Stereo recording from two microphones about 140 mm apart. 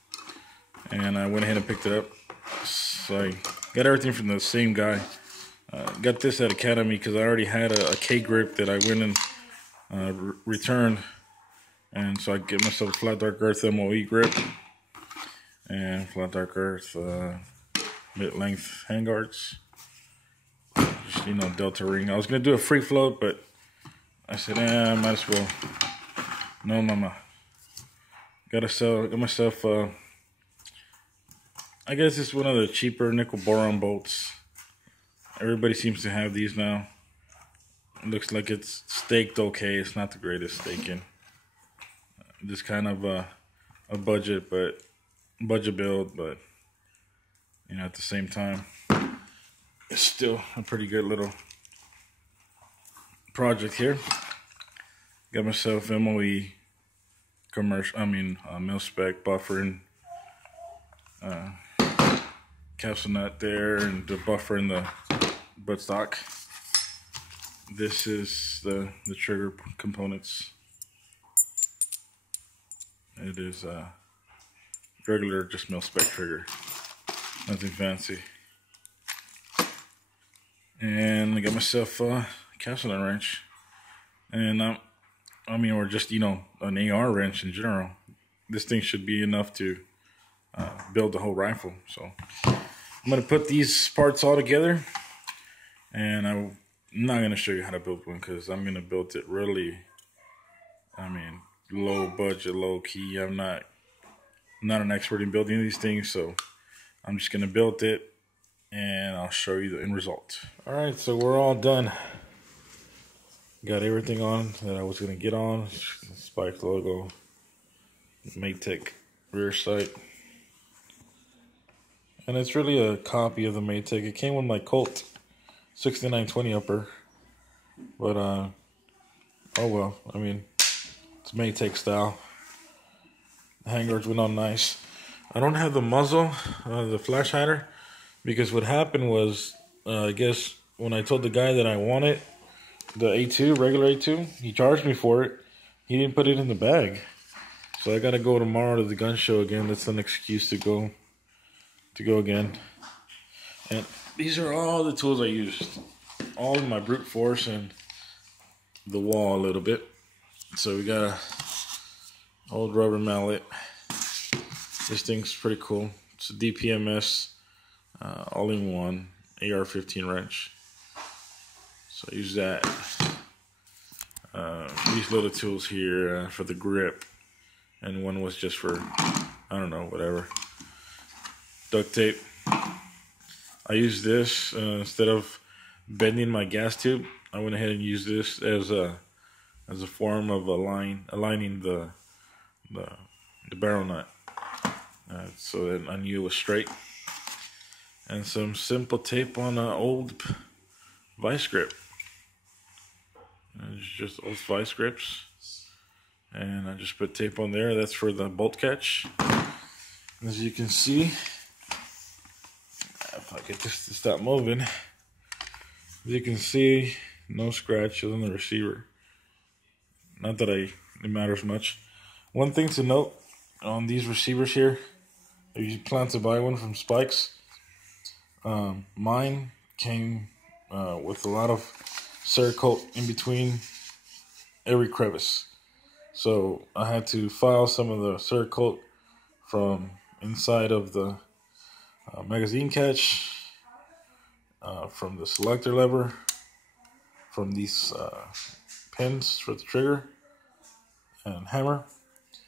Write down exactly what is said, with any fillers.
and I went ahead and picked it up. So I got everything from the same guy. Uh, got this at Academy because I already had a, a K-grip that I went and uh, re returned, and so I get myself a Flat Dark Earth M O E grip and Flat Dark Earth uh, mid-length handguards. Just, you know, Delta ring. I was gonna do a free float, but I said, eh, I might as well. No, no, no. Gotta sell. Got myself. Uh, I guess it's one of the cheaper nickel boron bolts. Everybody seems to have these now. It looks like it's staked okay. It's not the greatest staking. Just kind of a, a budget, but budget build, but you know, at the same time, it's still a pretty good little project here. Got myself M O E commercial. I mean, uh, mil spec buffering. Uh, capsule nut there, and the buffer in the buttstock. This is the the trigger components. It is a uh, regular, just mil spec trigger, nothing fancy. And I got myself a capsule nut wrench, and um, I mean, or just, you know, an A R wrench in general. This thing should be enough to uh, build the whole rifle. So I'm gonna put these parts all together, and I'm not gonna show you how to build one because I'm gonna build it really, I mean, low budget, low key. I'm not not an expert in building these things, so I'm just gonna build it and I'll show you the end result. All right, so we're all done. Got everything on that I was gonna get on. Spike logo, Maytech rear sight. And it's really a copy of the Maytech. It came with my Colt sixty-nine twenty upper, but uh, oh well. I mean, it's Maytech style. The handguards went on nice. I don't have the muzzle, uh, the flash hider, because what happened was, uh, I guess when I told the guy that I wanted the A two, regular A two, he charged me for it. He didn't put it in the bag, so I gotta go tomorrow to the gun show again. That's an excuse to go. to go again. And these are all the tools I used, all in my brute force and the wall a little bit. So we got a old rubber mallet. This thing's pretty cool. It's a D P M S uh, all-in-one A R fifteen wrench, so I use that. Uh, these little tools here uh, for the grip, and one was just for, I don't know, whatever. Duct tape. I use this uh, instead of bending my gas tube. I went ahead and used this as a as a form of align aligning the the, the barrel nut, uh, so that I knew it was straight. And some simple tape on an old vice grip. It's just old vice grips, and I just put tape on there. That's for the bolt catch. As you can see, if I get this to stop moving, as you can see, no scratches on the receiver. Not that I, it matters much. One thing to note on these receivers here, if you plan to buy one from Spikes, um, mine came uh, with a lot of Cerakote in between every crevice. So I had to file some of the Cerakote from inside of the uh, magazine catch, uh, from the selector lever, from these uh, pins for the trigger and hammer,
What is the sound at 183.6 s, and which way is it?
Speech, centre (ahead or behind).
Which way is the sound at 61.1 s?
15° right (ahead or behind).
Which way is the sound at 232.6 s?
5° left (ahead or behind).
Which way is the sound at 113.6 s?
15° right (ahead or behind).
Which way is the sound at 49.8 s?
75° right (ahead or behind).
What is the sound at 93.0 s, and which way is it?
Speech, centre (ahead or behind).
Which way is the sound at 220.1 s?
5° right (ahead or behind).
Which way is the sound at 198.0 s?
Centre (ahead or behind).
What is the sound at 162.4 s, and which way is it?
Speech, 5° left (ahead or behind).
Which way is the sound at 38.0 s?
5° left (ahead or behind).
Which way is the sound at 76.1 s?
5° left (ahead or behind).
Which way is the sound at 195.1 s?
Centre (ahead or behind).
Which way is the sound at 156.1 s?
5° left (ahead or behind).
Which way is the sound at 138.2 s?
Centre (ahead or behind).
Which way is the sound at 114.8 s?
15° right (ahead or behind).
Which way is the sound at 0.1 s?
20° right (ahead or behind).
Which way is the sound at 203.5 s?
Centre (ahead or behind).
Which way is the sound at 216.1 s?
5° right (ahead or behind).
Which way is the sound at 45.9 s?
Centre (ahead or behind).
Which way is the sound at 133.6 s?
5° right (ahead or behind).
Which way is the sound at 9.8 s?
5° right (ahead or behind).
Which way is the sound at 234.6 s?
Centre (ahead or behind).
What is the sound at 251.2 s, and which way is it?
Speech, 10° left (ahead or behind).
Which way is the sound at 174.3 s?
5° right (ahead or behind).